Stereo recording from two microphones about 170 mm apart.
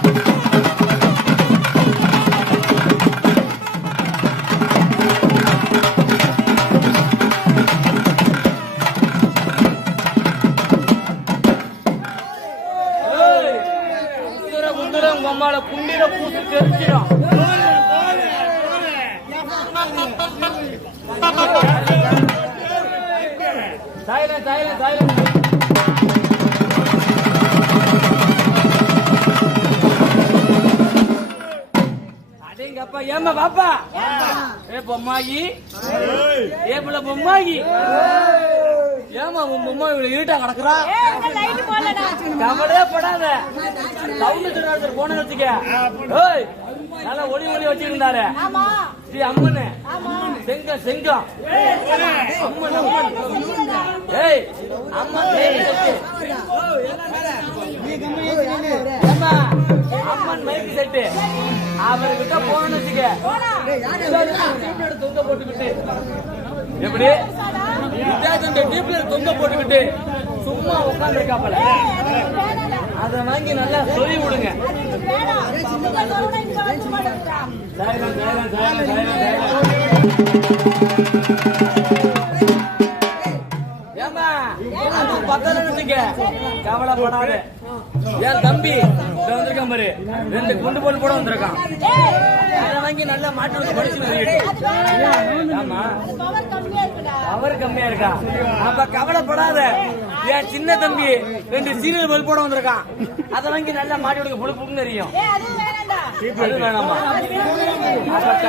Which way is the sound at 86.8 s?
20° right (ahead or behind).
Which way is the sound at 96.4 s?
25° left (ahead or behind).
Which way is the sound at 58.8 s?
25° right (ahead or behind).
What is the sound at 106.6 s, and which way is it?
Speech, 20° right (ahead or behind).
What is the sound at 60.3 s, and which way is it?
Speech, 15° right (ahead or behind).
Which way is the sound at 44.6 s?
20° right (ahead or behind).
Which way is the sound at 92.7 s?
15° right (ahead or behind).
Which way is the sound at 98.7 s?
15° right (ahead or behind).